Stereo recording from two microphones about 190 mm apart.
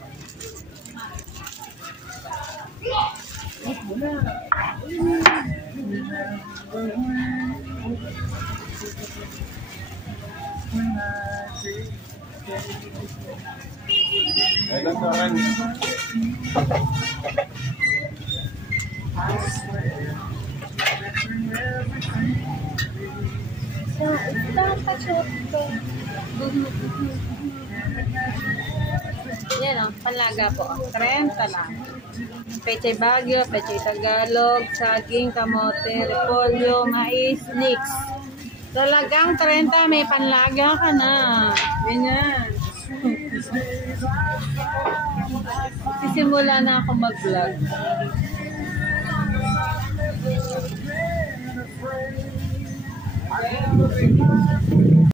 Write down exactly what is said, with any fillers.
Kailan ka rin? So, yan o, panlaga po. trenta lang. Pechay Baguio, pechay Tagalog, saging, kamote, repolyo, mais, nix. Talagang trenta, may panlaga ka na. Ganyan. Sisimula na ako mag-vlog.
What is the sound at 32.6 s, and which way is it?
Speech, 25° left (ahead or behind).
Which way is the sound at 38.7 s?
25° left (ahead or behind).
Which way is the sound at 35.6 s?
20° left (ahead or behind).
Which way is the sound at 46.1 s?
20° left (ahead or behind).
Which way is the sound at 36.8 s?
20° left (ahead or behind).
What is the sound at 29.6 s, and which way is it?
Speech, 25° left (ahead or behind).